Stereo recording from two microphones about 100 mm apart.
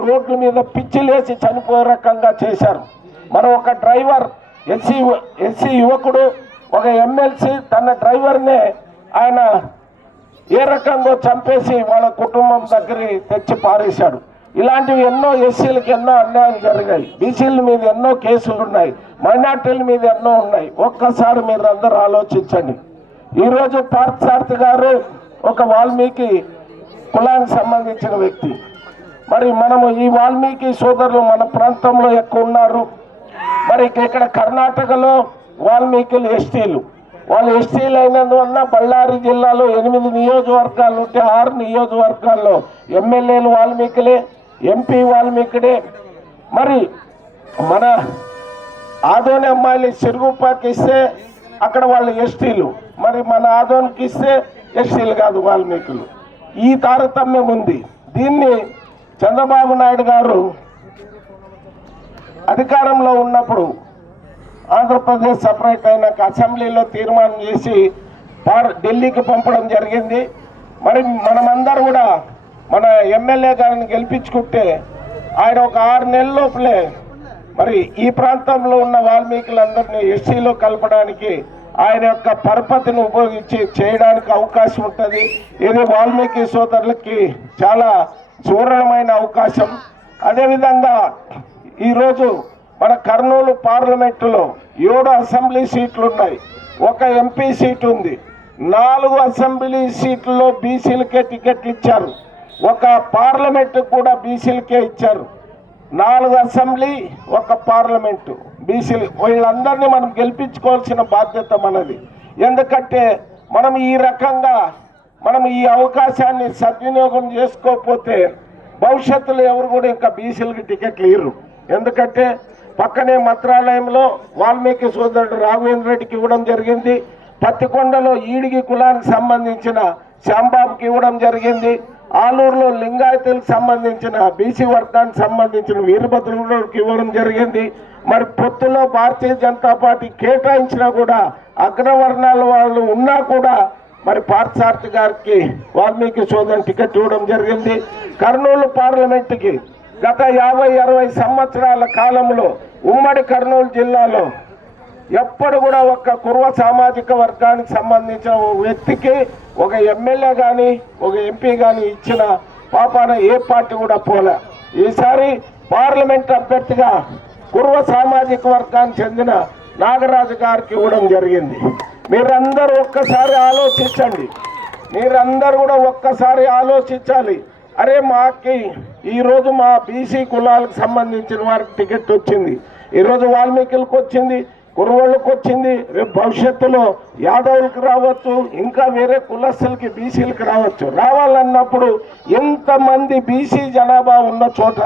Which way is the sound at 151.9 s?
5° left (ahead or behind).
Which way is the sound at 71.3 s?
5° left (ahead or behind).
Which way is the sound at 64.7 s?
Centre (ahead or behind).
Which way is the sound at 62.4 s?
Centre (ahead or behind).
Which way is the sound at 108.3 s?
Centre (ahead or behind).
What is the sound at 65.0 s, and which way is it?
A man's voice, centre (ahead or behind).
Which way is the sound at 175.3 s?
Centre (ahead or behind).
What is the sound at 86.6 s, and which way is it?
A man's voice, 5° left (ahead or behind).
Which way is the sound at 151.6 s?
5° left (ahead or behind).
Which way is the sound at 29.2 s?
5° left (ahead or behind).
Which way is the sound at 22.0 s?
Centre (ahead or behind).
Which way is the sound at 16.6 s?
20° left (ahead or behind).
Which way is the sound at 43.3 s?
Centre (ahead or behind).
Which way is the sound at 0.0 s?
5° left (ahead or behind).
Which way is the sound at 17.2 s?
5° left (ahead or behind).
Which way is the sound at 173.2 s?
10° left (ahead or behind).